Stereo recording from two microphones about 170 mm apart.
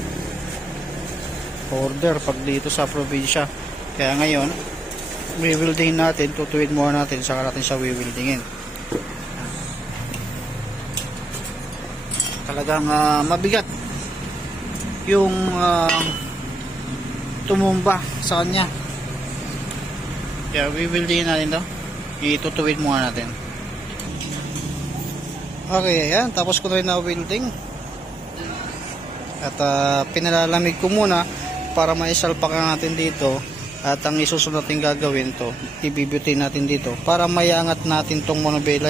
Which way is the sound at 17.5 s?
10° left (ahead or behind).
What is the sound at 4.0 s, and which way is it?
A man's voice, 5° left (ahead or behind).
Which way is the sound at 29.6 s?
5° left (ahead or behind).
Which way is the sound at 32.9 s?
20° left (ahead or behind).